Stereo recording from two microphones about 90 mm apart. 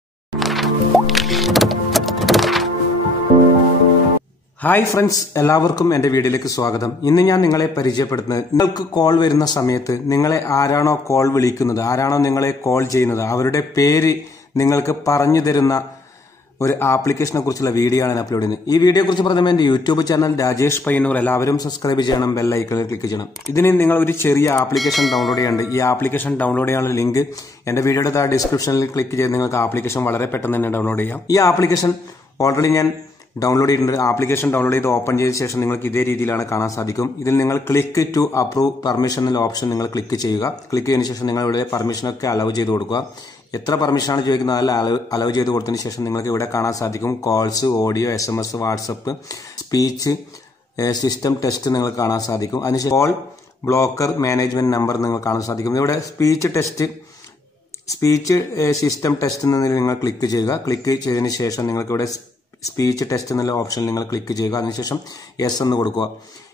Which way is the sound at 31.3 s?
40° left (ahead or behind).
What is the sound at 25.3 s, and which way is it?
Speech, 40° left (ahead or behind).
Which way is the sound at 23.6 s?
25° left (ahead or behind).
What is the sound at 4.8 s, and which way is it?
Speech, 40° left (ahead or behind).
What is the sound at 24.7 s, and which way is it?
Speech, centre (ahead or behind).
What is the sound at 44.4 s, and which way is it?
Speech, 45° left (ahead or behind).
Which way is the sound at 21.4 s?
35° left (ahead or behind).